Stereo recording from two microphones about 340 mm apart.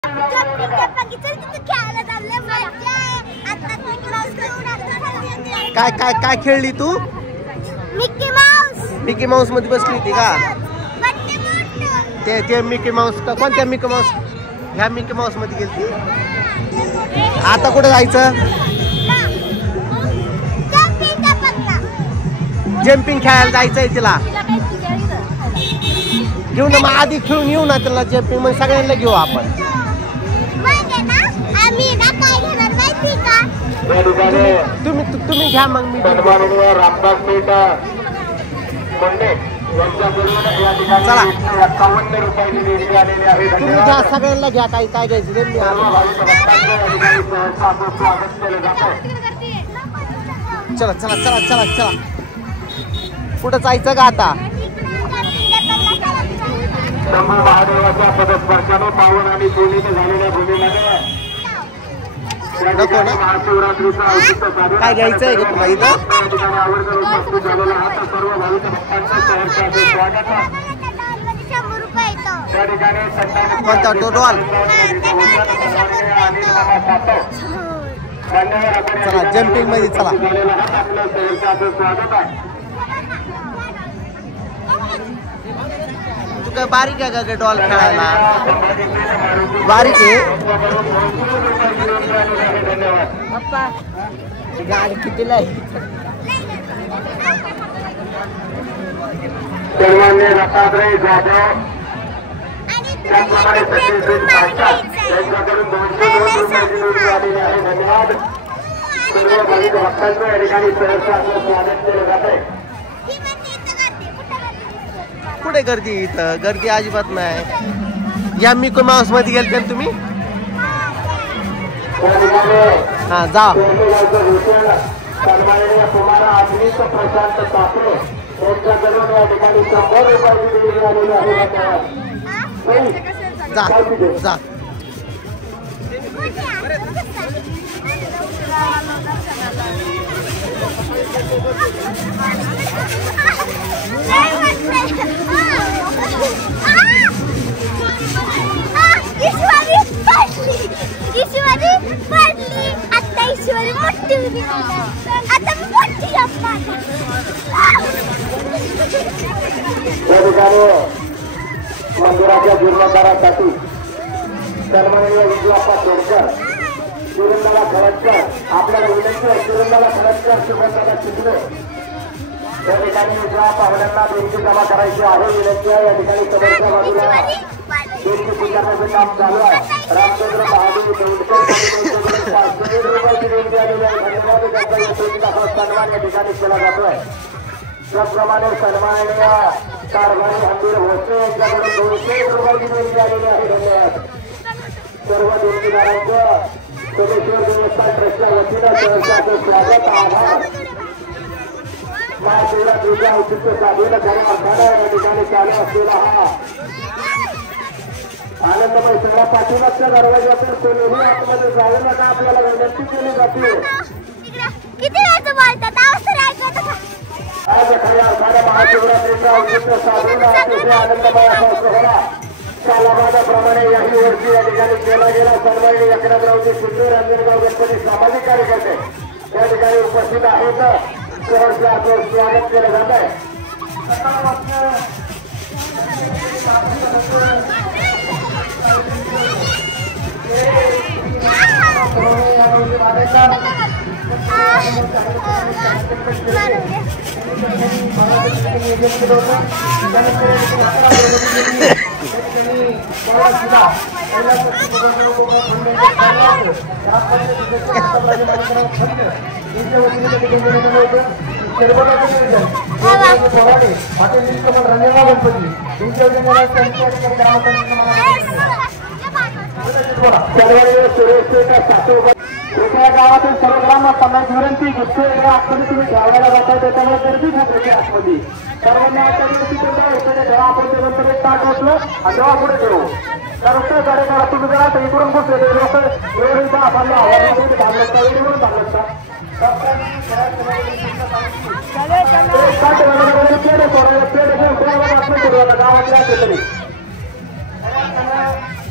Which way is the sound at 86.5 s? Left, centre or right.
Centre.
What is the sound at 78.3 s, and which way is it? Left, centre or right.
Speech, left.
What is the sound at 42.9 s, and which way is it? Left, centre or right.
Speech, left.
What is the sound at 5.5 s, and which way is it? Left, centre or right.
Speech, centre.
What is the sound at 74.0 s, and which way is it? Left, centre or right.
Speech, centre.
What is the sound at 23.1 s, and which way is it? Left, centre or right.
Speech, centre.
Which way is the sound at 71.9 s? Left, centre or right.
Centre.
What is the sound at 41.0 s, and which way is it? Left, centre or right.
Speech, centre.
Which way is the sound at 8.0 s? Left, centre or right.
Centre.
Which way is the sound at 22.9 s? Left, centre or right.
Centre.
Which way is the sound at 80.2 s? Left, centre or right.
Left.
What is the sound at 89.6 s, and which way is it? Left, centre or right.
Speech, centre.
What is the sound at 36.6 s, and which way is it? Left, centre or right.
Speech, centre.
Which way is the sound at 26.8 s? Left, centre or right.
Centre.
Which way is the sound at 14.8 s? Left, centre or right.
Centre.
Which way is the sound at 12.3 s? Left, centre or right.
Centre.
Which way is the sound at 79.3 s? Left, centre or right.
Centre.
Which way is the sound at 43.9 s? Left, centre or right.
Centre.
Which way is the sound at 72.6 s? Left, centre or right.
Left.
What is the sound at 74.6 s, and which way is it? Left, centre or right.
Speech, left.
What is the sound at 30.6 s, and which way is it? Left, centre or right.
Music, centre.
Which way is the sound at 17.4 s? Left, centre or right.
Centre.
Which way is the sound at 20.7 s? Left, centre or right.
Centre.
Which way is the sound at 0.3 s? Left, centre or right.
Centre.